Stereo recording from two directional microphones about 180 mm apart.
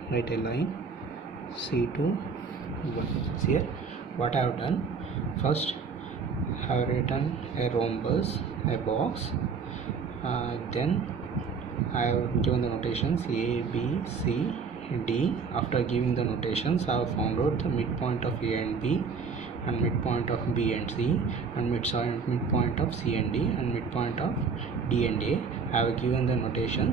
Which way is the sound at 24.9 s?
40° left (ahead or behind).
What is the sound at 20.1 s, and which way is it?
A man's voice, 40° left (ahead or behind).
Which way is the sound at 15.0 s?
40° left (ahead or behind).